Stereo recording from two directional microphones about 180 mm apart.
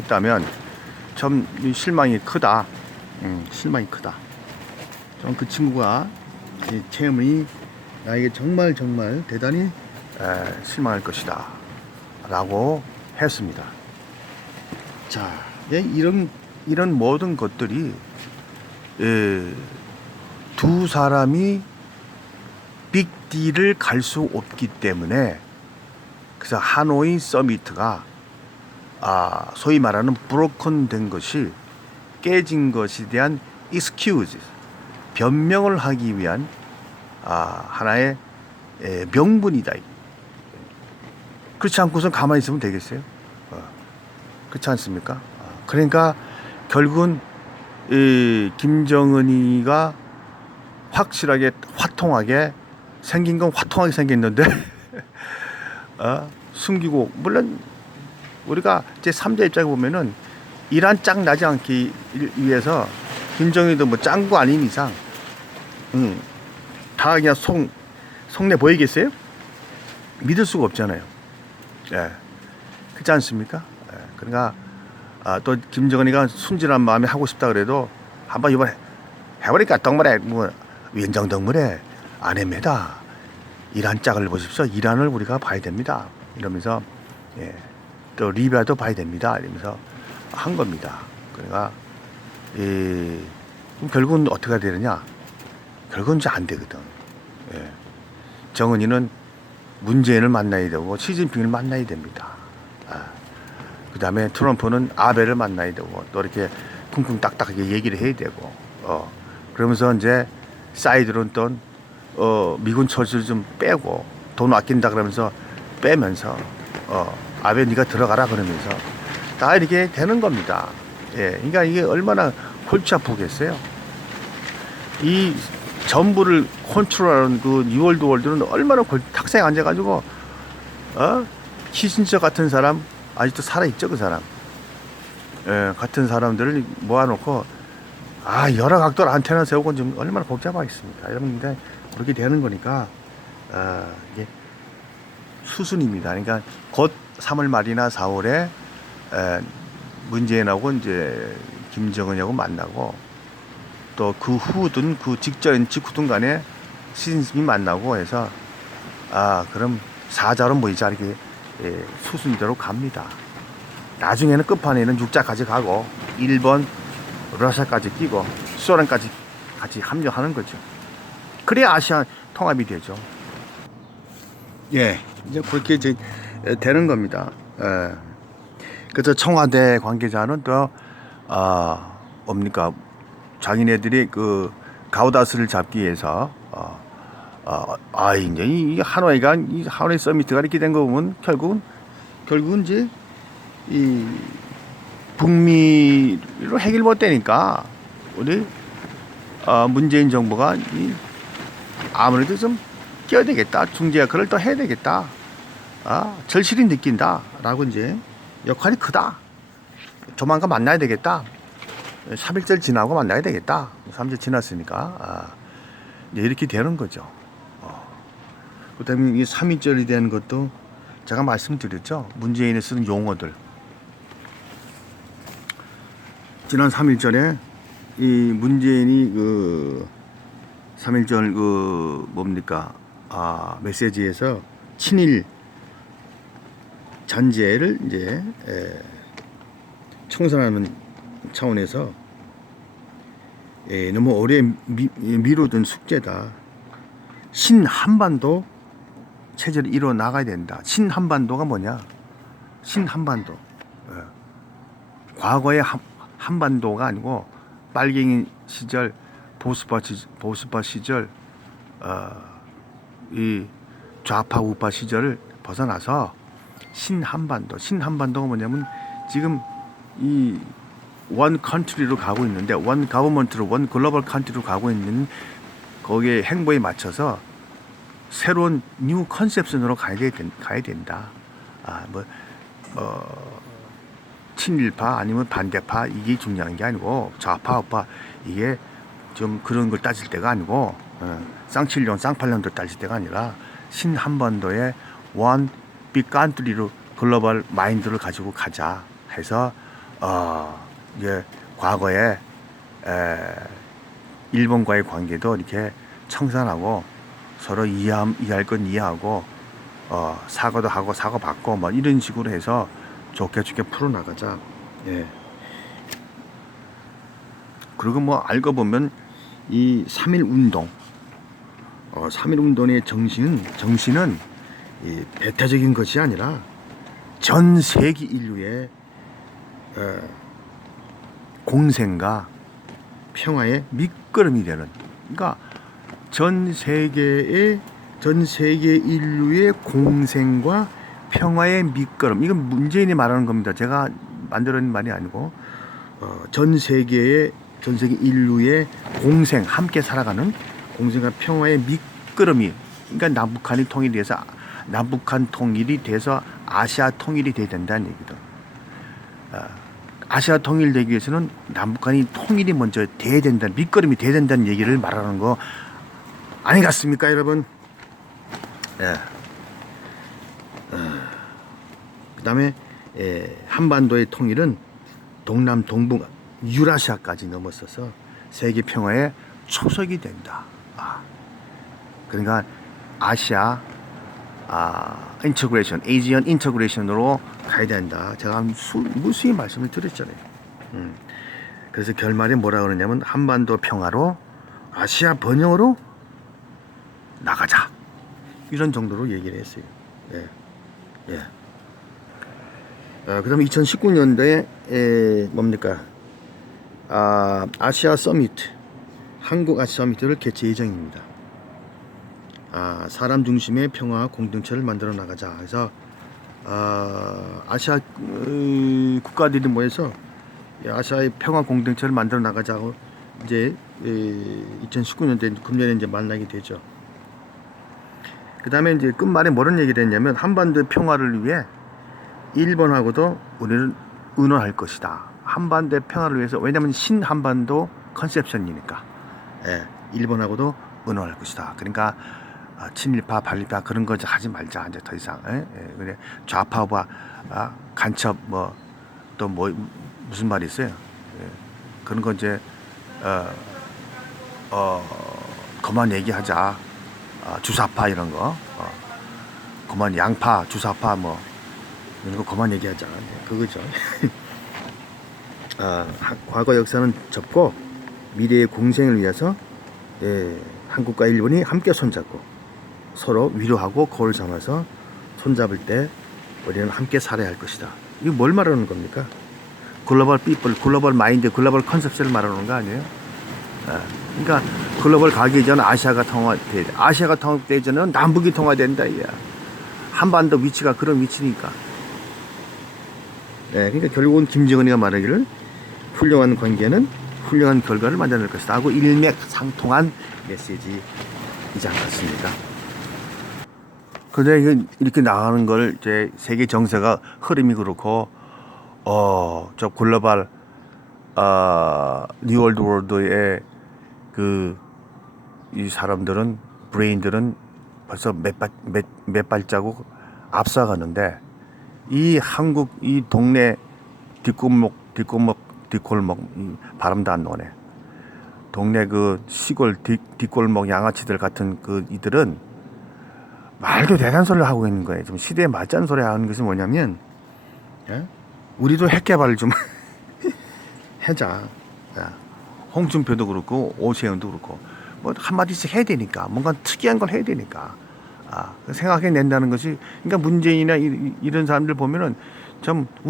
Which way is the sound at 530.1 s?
10° right (ahead or behind).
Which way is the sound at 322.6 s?
30° left (ahead or behind).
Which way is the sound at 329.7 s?
35° left (ahead or behind).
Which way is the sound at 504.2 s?
10° right (ahead or behind).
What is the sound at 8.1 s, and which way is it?
Speech, 50° left (ahead or behind).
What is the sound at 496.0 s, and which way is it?
Speech, 25° left (ahead or behind).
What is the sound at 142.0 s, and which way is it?
Speech, 30° left (ahead or behind).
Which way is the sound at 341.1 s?
20° left (ahead or behind).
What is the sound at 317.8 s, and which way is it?
Speech, 15° left (ahead or behind).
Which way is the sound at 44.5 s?
Centre (ahead or behind).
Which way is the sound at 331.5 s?
5° left (ahead or behind).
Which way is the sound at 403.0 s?
30° left (ahead or behind).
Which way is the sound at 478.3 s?
20° left (ahead or behind).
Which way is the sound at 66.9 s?
10° left (ahead or behind).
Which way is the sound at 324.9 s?
30° left (ahead or behind).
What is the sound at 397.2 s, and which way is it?
Speech, 5° left (ahead or behind).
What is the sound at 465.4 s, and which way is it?
Speech, 25° left (ahead or behind).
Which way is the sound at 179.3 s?
20° right (ahead or behind).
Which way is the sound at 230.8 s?
20° left (ahead or behind).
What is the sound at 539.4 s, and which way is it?
Speech, 20° left (ahead or behind).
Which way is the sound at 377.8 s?
35° left (ahead or behind).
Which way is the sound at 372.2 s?
30° left (ahead or behind).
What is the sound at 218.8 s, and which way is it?
Mantra, 20° left (ahead or behind).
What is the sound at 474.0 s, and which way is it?
Speech, 15° left (ahead or behind).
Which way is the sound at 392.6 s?
35° left (ahead or behind).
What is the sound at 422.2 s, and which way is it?
Speech, 30° left (ahead or behind).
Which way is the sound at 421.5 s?
10° left (ahead or behind).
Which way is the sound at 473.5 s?
Centre (ahead or behind).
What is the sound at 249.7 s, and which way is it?
Speech, centre (ahead or behind).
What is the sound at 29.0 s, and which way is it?
Speech, 5° left (ahead or behind).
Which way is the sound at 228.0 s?
15° left (ahead or behind).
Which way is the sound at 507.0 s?
10° right (ahead or behind).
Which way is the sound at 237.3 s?
50° left (ahead or behind).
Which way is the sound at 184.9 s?
15° right (ahead or behind).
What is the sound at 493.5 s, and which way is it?
Speech, 25° left (ahead or behind).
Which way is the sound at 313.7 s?
30° left (ahead or behind).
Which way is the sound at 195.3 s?
10° right (ahead or behind).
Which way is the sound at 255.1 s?
10° left (ahead or behind).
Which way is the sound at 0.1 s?
Centre (ahead or behind).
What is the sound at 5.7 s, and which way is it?
Speech, 35° left (ahead or behind).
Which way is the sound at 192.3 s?
25° left (ahead or behind).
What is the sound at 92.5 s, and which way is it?
Speech, centre (ahead or behind).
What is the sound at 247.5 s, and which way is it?
Speech, 15° left (ahead or behind).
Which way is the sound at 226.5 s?
15° left (ahead or behind).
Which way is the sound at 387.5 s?
30° left (ahead or behind).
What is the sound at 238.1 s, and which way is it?
Speech, 30° left (ahead or behind).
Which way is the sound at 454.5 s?
5° left (ahead or behind).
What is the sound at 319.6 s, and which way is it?
Speech, 35° left (ahead or behind).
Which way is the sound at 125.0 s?
Centre (ahead or behind).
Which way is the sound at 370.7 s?
35° left (ahead or behind).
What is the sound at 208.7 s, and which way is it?
Speech, 15° left (ahead or behind).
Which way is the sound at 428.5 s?
25° left (ahead or behind).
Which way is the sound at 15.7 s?
45° left (ahead or behind).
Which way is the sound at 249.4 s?
15° left (ahead or behind).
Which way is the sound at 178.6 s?
5° left (ahead or behind).